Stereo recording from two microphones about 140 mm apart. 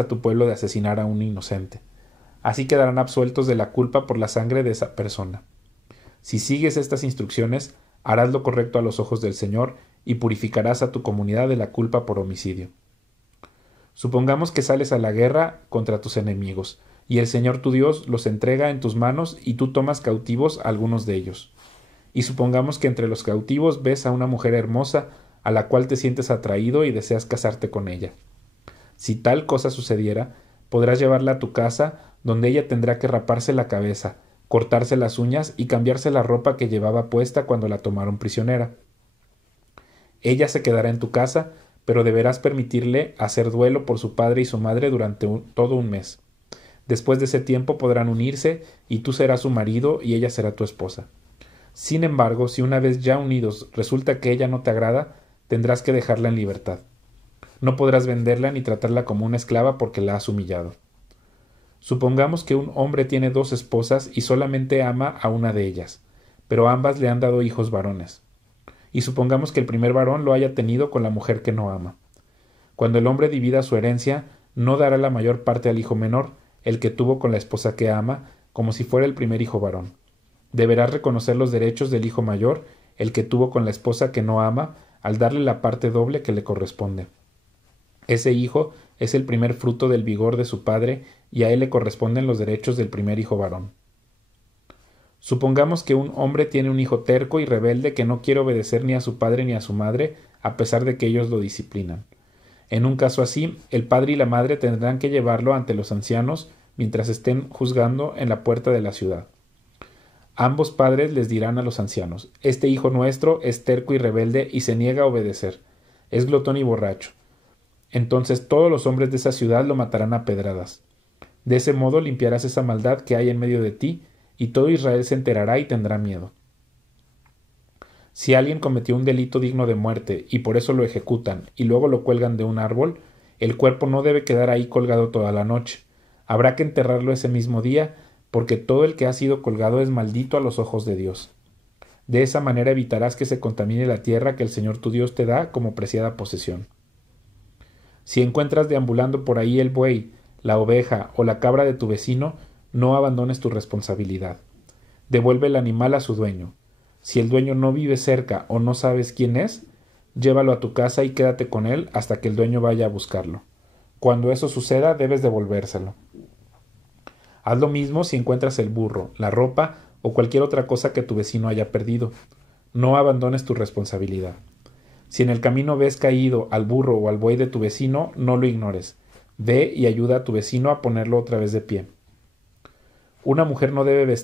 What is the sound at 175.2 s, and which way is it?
Speech, 30° right (ahead or behind).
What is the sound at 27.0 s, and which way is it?
Speech, 30° right (ahead or behind).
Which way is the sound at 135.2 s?
30° right (ahead or behind).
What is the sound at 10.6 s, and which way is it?
Speech, 5° right (ahead or behind).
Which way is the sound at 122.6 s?
25° right (ahead or behind).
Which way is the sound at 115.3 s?
40° right (ahead or behind).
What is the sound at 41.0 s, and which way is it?
Speech, 5° right (ahead or behind).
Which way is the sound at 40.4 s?
30° right (ahead or behind).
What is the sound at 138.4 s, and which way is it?
Speech, 35° right (ahead or behind).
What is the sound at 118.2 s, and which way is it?
Speech, 30° right (ahead or behind).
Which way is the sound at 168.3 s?
30° right (ahead or behind).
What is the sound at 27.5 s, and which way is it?
Speech, 5° right (ahead or behind).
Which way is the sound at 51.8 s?
5° right (ahead or behind).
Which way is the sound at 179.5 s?
40° left (ahead or behind).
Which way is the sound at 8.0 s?
25° right (ahead or behind).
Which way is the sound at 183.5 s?
35° right (ahead or behind).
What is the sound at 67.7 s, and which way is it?
Speech, 25° right (ahead or behind).